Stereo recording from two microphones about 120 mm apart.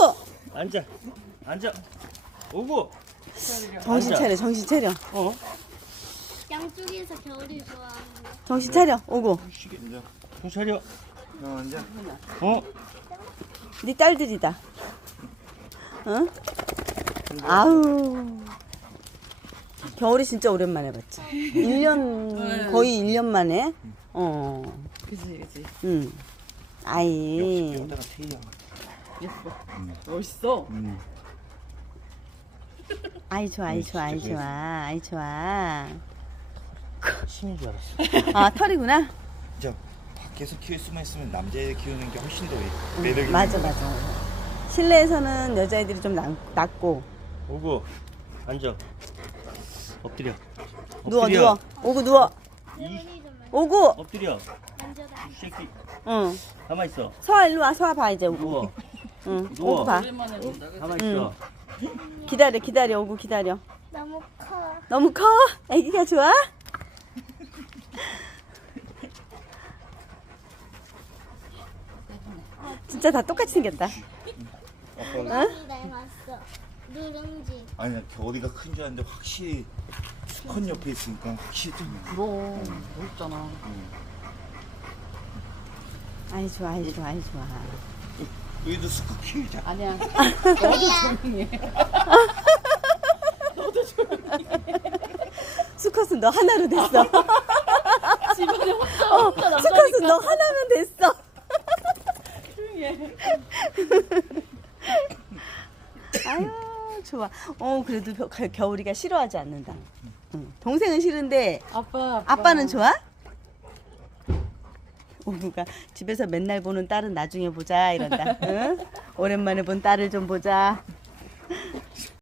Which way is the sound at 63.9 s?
85° right.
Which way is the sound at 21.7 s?
30° right (ahead or behind).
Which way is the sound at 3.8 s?
30° right (ahead or behind).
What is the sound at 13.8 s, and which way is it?
Speech, 20° right (ahead or behind).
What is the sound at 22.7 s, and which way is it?
Speech, 30° right (ahead or behind).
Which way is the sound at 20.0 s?
20° right (ahead or behind).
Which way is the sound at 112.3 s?
5° right (ahead or behind).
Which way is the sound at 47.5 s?
45° right (ahead or behind).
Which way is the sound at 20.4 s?
25° right (ahead or behind).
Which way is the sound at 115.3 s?
Centre (ahead or behind).